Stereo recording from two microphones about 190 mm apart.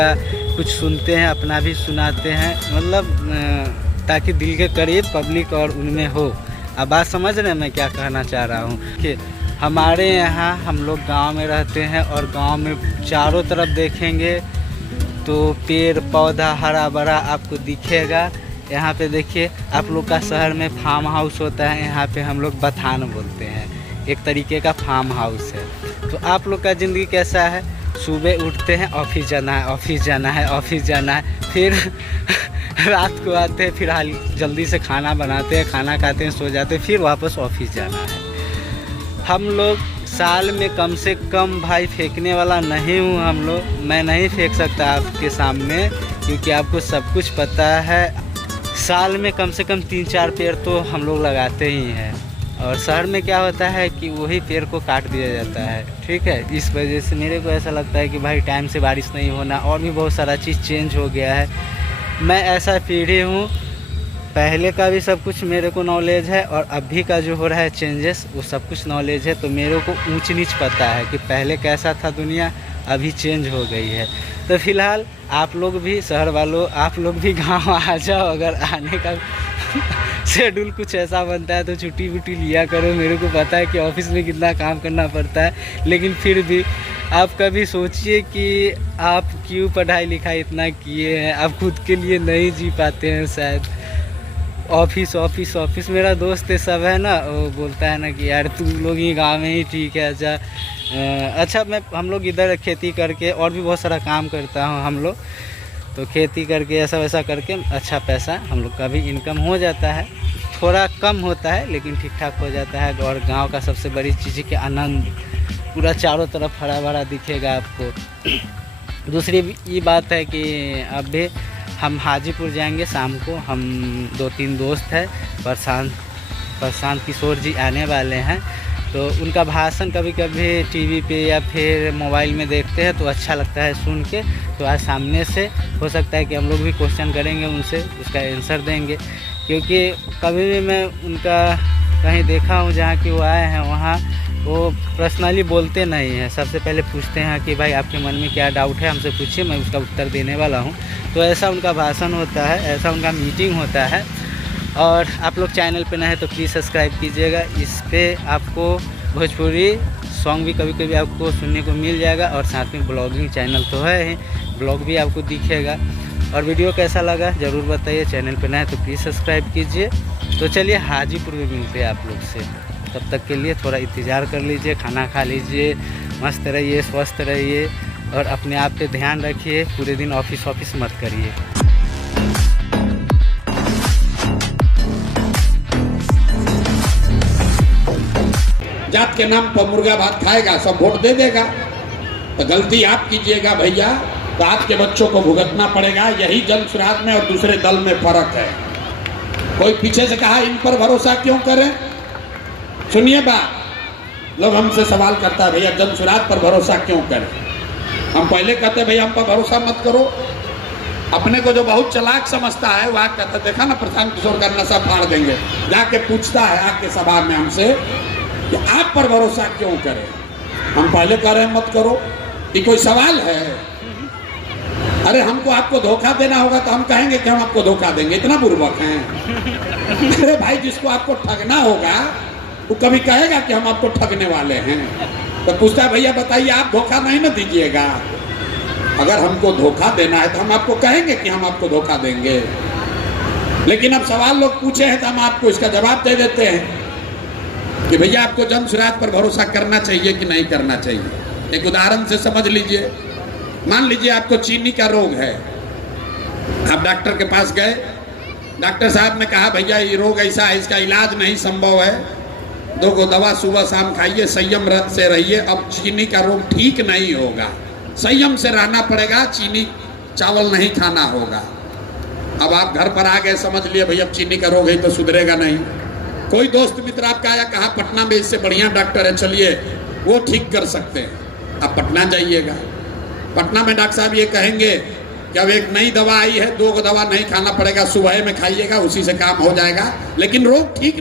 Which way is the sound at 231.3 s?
55° left (ahead or behind).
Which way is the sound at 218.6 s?
30° left (ahead or behind).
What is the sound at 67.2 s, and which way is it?
Speech, centre (ahead or behind).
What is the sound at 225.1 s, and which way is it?
Speech, 30° left (ahead or behind).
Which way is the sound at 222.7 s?
30° left (ahead or behind).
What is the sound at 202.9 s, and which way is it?
A man's voice, 35° left (ahead or behind).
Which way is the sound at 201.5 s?
35° left (ahead or behind).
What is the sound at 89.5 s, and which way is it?
Speech, 5° right (ahead or behind).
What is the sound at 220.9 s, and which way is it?
A man's voice, 35° left (ahead or behind).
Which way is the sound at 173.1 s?
5° right (ahead or behind).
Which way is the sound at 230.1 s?
30° left (ahead or behind).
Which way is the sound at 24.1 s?
Centre (ahead or behind).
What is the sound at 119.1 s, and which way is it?
Speech, 5° right (ahead or behind).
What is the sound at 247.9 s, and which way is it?
A man's voice, 55° left (ahead or behind).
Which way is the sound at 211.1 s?
25° left (ahead or behind).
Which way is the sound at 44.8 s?
Centre (ahead or behind).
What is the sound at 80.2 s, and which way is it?
Speech, centre (ahead or behind).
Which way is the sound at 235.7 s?
50° left (ahead or behind).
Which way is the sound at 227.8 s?
30° left (ahead or behind).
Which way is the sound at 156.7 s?
10° right (ahead or behind).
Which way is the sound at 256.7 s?
60° left (ahead or behind).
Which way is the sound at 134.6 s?
5° right (ahead or behind).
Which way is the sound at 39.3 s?
5° right (ahead or behind).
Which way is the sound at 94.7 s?
5° right (ahead or behind).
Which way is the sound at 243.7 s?
50° left (ahead or behind).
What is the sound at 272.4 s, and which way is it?
A man's voice, 60° left (ahead or behind).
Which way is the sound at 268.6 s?
60° left (ahead or behind).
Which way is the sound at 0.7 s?
5° right (ahead or behind).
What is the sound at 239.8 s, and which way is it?
Speech, 30° left (ahead or behind).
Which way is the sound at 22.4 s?
Centre (ahead or behind).